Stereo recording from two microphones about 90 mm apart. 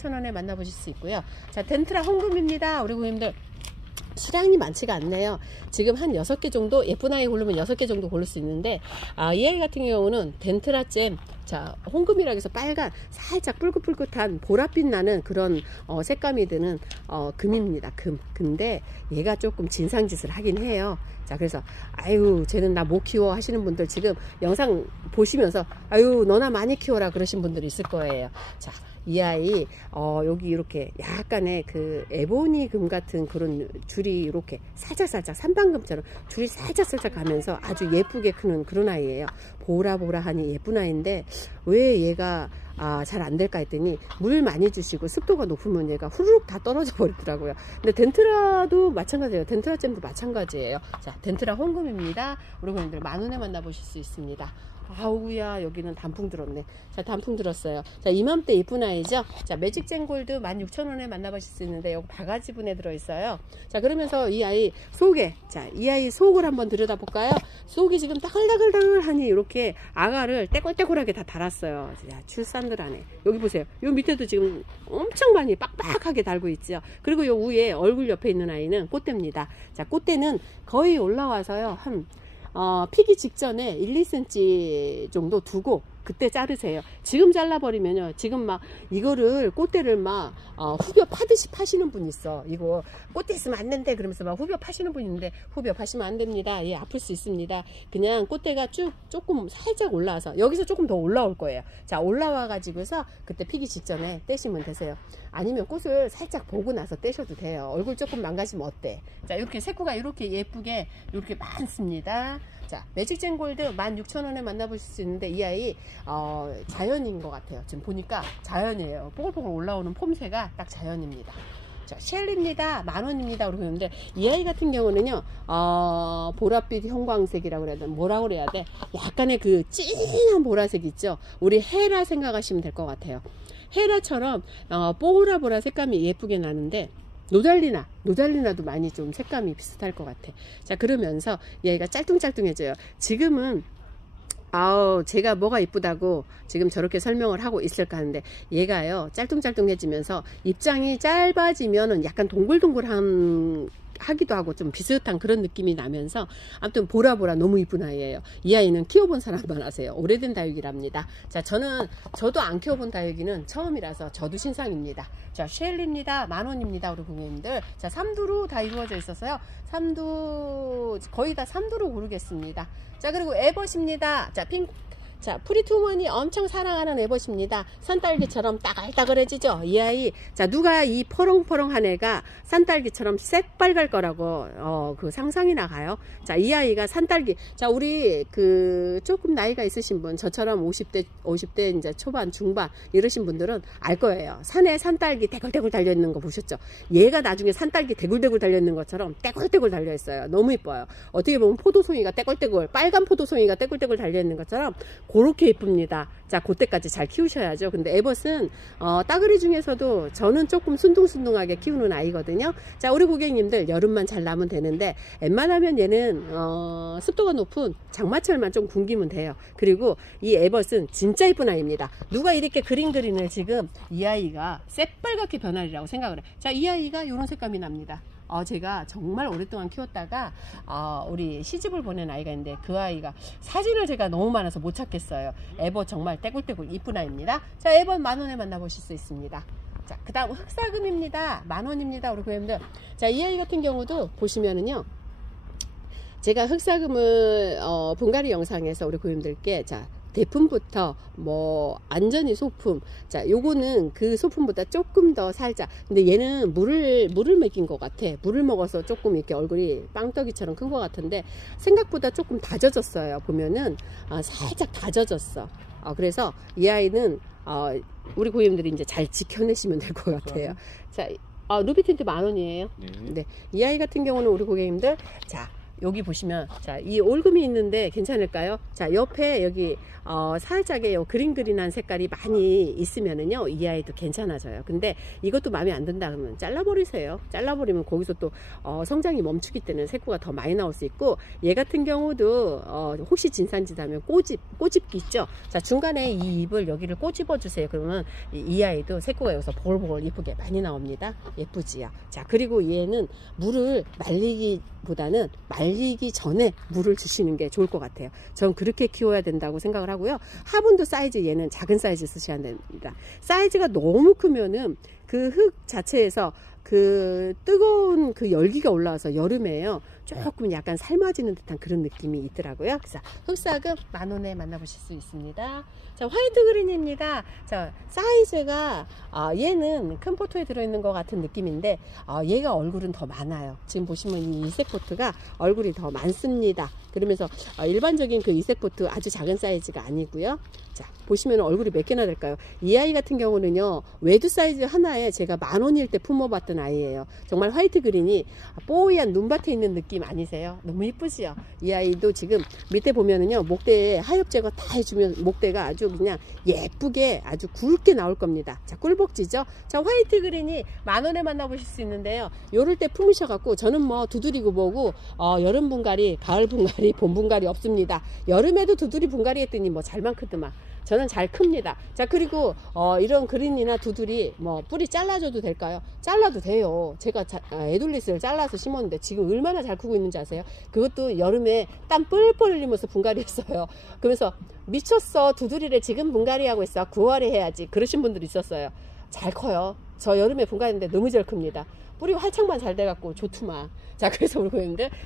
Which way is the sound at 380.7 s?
30° right (ahead or behind).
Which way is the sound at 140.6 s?
50° right (ahead or behind).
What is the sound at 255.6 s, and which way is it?
Speech, 40° right (ahead or behind).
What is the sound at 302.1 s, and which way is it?
Speech, 25° right (ahead or behind).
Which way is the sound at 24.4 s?
25° right (ahead or behind).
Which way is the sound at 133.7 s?
70° right (ahead or behind).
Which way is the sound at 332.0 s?
45° right (ahead or behind).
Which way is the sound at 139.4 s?
40° right (ahead or behind).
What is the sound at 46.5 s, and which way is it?
Speech, 40° right (ahead or behind).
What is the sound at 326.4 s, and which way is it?
Speech, 40° right (ahead or behind).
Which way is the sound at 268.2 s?
10° right (ahead or behind).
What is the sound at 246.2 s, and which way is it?
A woman's voice, 50° right (ahead or behind).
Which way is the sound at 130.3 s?
45° right (ahead or behind).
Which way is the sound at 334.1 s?
75° right (ahead or behind).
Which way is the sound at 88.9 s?
35° right (ahead or behind).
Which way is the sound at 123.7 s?
65° right (ahead or behind).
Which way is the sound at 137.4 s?
40° right (ahead or behind).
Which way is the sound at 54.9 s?
25° right (ahead or behind).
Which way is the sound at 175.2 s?
60° right (ahead or behind).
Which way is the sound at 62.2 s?
20° right (ahead or behind).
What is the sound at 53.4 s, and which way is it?
Speech, 55° right (ahead or behind).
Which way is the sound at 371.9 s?
35° right (ahead or behind).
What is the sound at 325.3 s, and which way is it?
Speech, 65° right (ahead or behind).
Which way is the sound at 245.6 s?
60° right (ahead or behind).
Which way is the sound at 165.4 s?
25° right (ahead or behind).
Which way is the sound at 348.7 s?
35° right (ahead or behind).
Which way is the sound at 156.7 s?
40° right (ahead or behind).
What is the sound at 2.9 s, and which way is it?
A woman's voice, 50° right (ahead or behind).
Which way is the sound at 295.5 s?
40° right (ahead or behind).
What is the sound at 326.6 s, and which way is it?
Speech, 25° right (ahead or behind).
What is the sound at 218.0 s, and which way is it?
A woman's voice, 30° right (ahead or behind).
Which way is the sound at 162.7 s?
40° right (ahead or behind).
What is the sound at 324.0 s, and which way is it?
Speech, 35° right (ahead or behind).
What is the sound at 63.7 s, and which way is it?
Speech, 45° right (ahead or behind).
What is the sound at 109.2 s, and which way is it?
A woman's voice, 25° right (ahead or behind).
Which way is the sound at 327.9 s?
40° right (ahead or behind).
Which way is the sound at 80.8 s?
20° right (ahead or behind).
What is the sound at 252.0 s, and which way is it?
Speech, 55° right (ahead or behind).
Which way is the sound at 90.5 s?
55° right (ahead or behind).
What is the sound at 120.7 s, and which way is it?
A woman's voice, 45° right (ahead or behind).